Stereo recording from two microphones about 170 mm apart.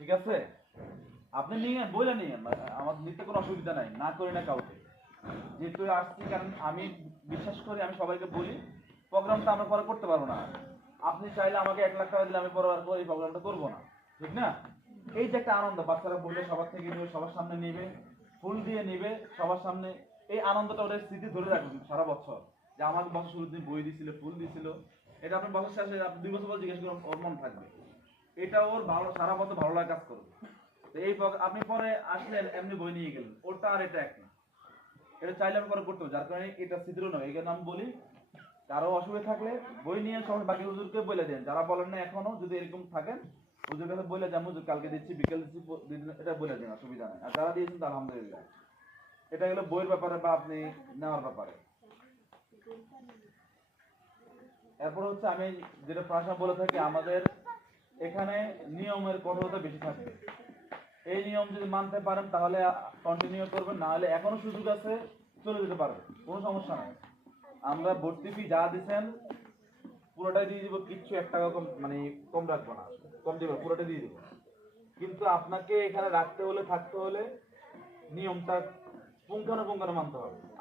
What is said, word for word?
ঠিক আছে, আপনি নিয়ে বলে নিয়ে আমার নিতে কোনো অসুবিধা নাই, না করি না কাউকে। যেহেতু আসছি, কারণ আমি বিশ্বাস করি, আমি সবাইকে বলি প্রোগ্রামটা আমরা পরে করতে পারবো না। আপনি চাইলে আমাকে এক লাখ টাকা দিলে আমি পরে এই প্রোগ্রামটা করবো না, ঠিক না? এই যে একটা আনন্দ, বাচ্চারা বললে সবার থেকে নেবে, সবার সামনে নেবে, ফুল দিয়ে নেবে সবার সামনে, এই আনন্দটা ওদের স্মৃতি ধরে রাখবেন সারা বছর। যে আমাকে বছর শুরুর দিন বই দিছিল, ফুল দিছিল, এটা আপনি বছর শেষে আপনি দুই বছর পর জিজ্ঞেস করুন, ওর মন থাকবে, এটা ওর ভালো, সারা বছর ভালো লাগা কাজ করবে। এই আপনি পরে আসলেন এমনি বই নিয়ে গেলেন, ওটা আর এটা এক না, এটা চাইলে আমি পরে করতে হবে, যার কারণে এটা স্মৃতিরও নয়। এই কারণে আমি বলি কারো অসুবিধা থাকলে বই নিয়ে সবাই বাকি হুজুরকে বলে দেন, যারা বলেন না এখনো যদি এরকম থাকেন হুজুর কাছে বলে যান, হুজুর কালকে দিচ্ছি, বিকেল দিচ্ছি, এটা বলে দেন, অসুবিধা নেই। আর যারা দিয়েছেন আলহামদুলিল্লাহ। এটা গেলো বইয়ের ব্যাপারে বা আপনি নেওয়ার ব্যাপারে। এরপর হচ্ছে আমি যেটা প্রায় বলে থাকি, আমাদের এখানে নিয়মের কঠোরতা বেশি থাকবে। এই নিয়ম যদি মানতে পারেন তাহলে কন্টিনিউ করবেন, না হলে এখনো সুযোগ আছে, চলে যেতে পারবে, কোনো সমস্যা নাই। আমরা ভর্তি ফি যা দিচ্ছেন পুরোটাই দিয়ে দিব, কিচ্ছু এক টাকা কম মানে কম রাখবো না, কম দিব, পুরোটাই দিয়ে দিব। কিন্তু আপনাকে এখানে রাখতে হলে, থাকতে হলে নিয়মটা পুঙ্খানুপুঙ্খানু মানতে হবে।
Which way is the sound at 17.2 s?
10° right (ahead or behind).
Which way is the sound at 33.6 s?
90° right.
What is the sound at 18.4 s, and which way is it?
A man's voice, 20° right (ahead or behind).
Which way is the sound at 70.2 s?
30° right (ahead or behind).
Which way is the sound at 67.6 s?
15° right (ahead or behind).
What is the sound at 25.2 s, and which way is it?
A man's voice, 90° right.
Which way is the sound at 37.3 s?
40° right (ahead or behind).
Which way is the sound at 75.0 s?
15° right (ahead or behind).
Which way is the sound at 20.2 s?
30° right (ahead or behind).